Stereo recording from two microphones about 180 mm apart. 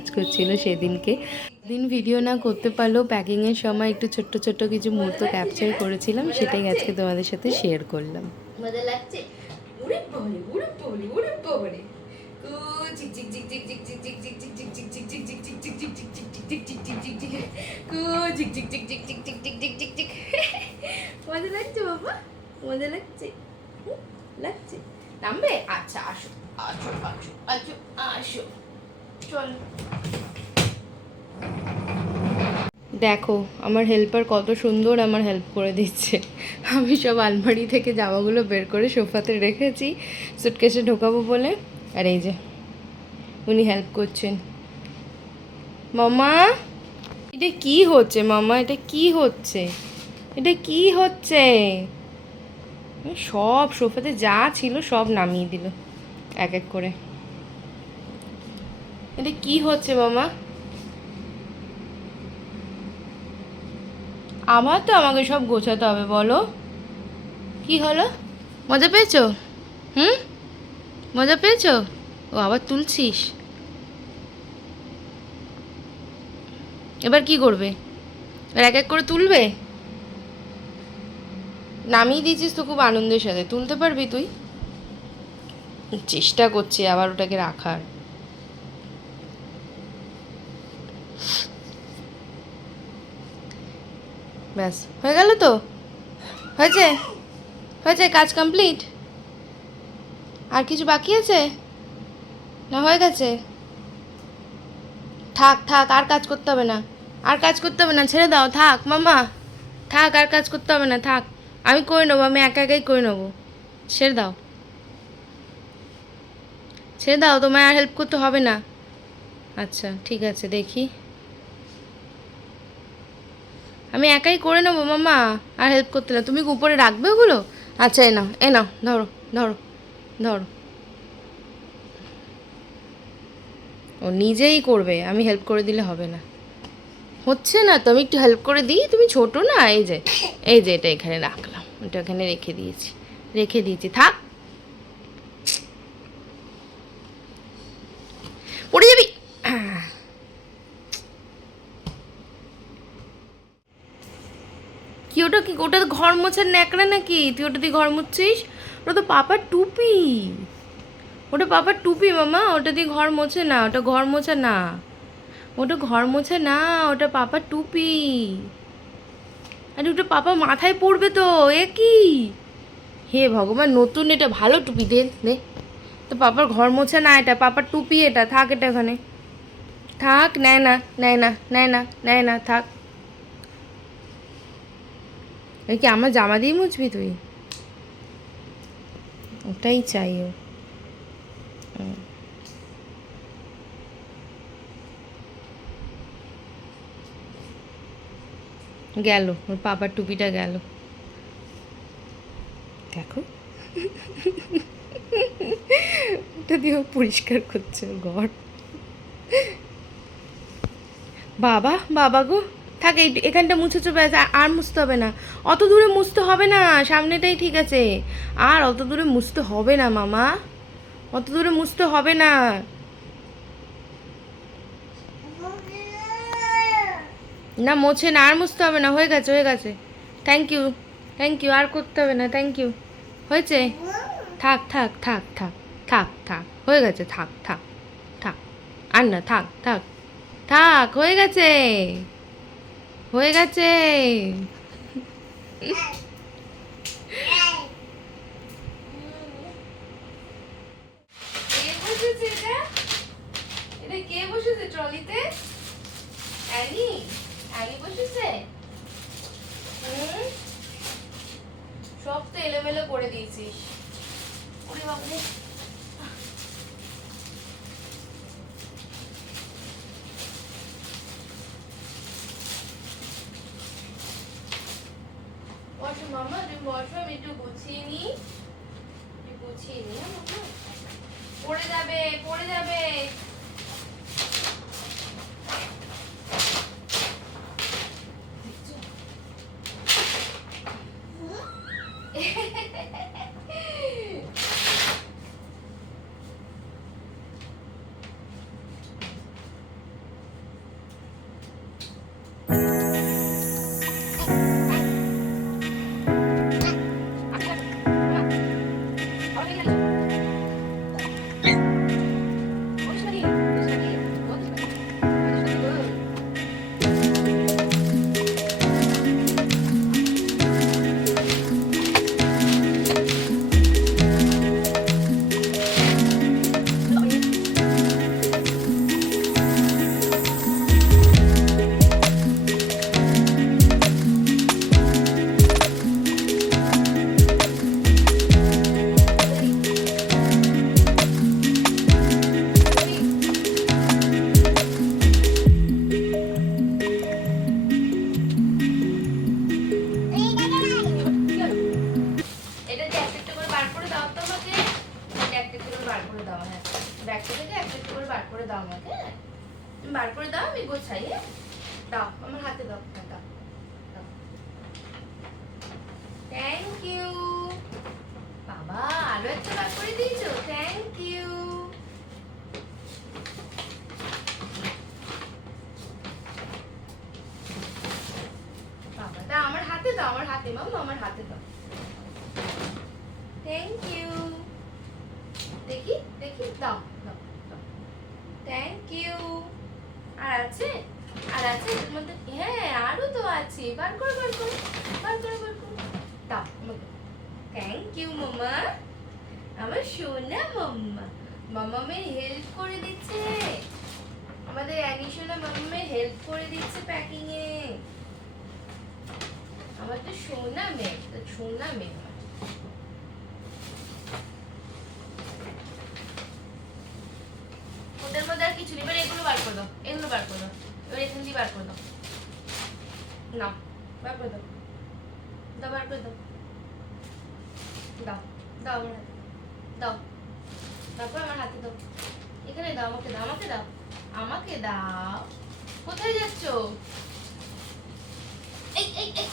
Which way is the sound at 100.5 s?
5° right (ahead or behind).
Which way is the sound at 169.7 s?
5° right (ahead or behind).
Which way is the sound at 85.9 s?
5° right (ahead or behind).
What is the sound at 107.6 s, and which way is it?
A woman's voice, 15° right (ahead or behind).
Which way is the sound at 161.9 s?
10° right (ahead or behind).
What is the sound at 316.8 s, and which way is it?
Music, centre (ahead or behind).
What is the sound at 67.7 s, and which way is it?
A woman's voice, 10° right (ahead or behind).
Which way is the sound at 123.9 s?
5° right (ahead or behind).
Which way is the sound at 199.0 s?
5° right (ahead or behind).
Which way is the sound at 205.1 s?
10° right (ahead or behind).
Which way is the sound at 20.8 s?
15° right (ahead or behind).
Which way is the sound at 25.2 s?
15° right (ahead or behind).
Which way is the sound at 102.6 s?
5° right (ahead or behind).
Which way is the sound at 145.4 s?
10° right (ahead or behind).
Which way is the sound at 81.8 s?
5° right (ahead or behind).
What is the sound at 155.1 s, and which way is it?
A woman's voice, 5° right (ahead or behind).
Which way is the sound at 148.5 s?
10° right (ahead or behind).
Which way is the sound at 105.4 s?
5° right (ahead or behind).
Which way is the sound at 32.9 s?
5° right (ahead or behind).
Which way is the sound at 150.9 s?
15° right (ahead or behind).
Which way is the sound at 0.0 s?
10° left (ahead or behind).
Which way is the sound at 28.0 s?
15° right (ahead or behind).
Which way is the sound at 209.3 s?
15° right (ahead or behind).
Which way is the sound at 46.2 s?
10° right (ahead or behind).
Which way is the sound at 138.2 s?
10° right (ahead or behind).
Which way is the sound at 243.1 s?
5° right (ahead or behind).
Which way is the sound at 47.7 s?
Centre (ahead or behind).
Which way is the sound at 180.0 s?
20° right (ahead or behind).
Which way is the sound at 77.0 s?
5° right (ahead or behind).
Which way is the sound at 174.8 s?
20° right (ahead or behind).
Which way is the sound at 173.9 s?
30° right (ahead or behind).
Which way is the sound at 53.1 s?
5° right (ahead or behind).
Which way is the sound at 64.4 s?
5° right (ahead or behind).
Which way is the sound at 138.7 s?
10° right (ahead or behind).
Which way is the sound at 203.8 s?
15° right (ahead or behind).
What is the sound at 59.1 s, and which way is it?
A woman's voice, 10° right (ahead or behind).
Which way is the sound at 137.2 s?
15° right (ahead or behind).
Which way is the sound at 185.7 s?
15° right (ahead or behind).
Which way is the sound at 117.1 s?
10° right (ahead or behind).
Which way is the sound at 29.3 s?
10° right (ahead or behind).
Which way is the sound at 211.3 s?
10° right (ahead or behind).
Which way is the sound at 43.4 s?
10° right (ahead or behind).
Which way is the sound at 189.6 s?
20° right (ahead or behind).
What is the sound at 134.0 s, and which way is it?
A woman's voice, 10° right (ahead or behind).